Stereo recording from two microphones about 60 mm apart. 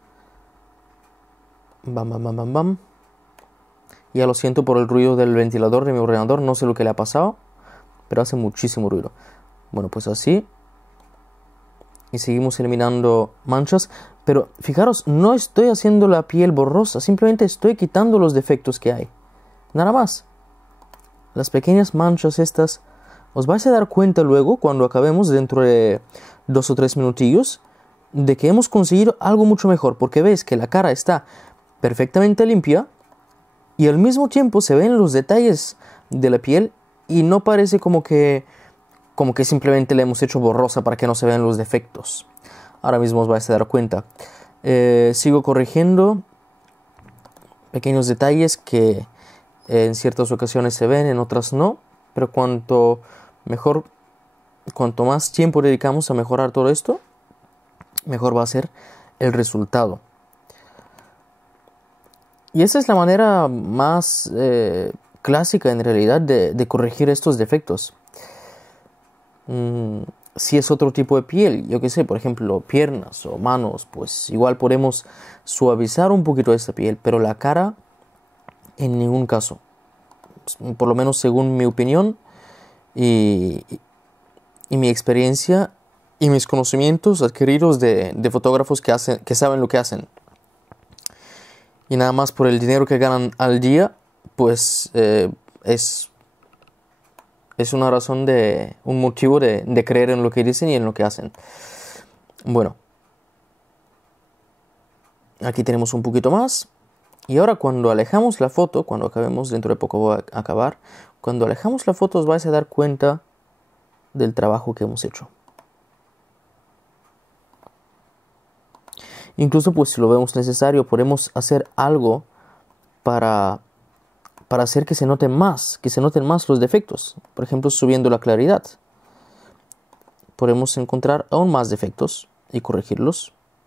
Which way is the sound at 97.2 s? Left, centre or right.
Centre.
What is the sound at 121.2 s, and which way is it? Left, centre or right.
Speech, centre.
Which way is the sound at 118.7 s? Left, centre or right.
Centre.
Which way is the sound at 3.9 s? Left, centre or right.
Centre.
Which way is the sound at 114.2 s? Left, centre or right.
Left.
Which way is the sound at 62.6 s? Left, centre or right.
Centre.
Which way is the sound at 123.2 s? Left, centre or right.
Centre.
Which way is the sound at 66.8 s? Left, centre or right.
Centre.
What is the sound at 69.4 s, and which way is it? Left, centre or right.
Speech, left.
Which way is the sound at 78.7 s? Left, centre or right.
Centre.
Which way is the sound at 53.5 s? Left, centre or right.
Left.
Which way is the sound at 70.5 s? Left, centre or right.
Centre.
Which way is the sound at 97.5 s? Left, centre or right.
Centre.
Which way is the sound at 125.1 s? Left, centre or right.
Left.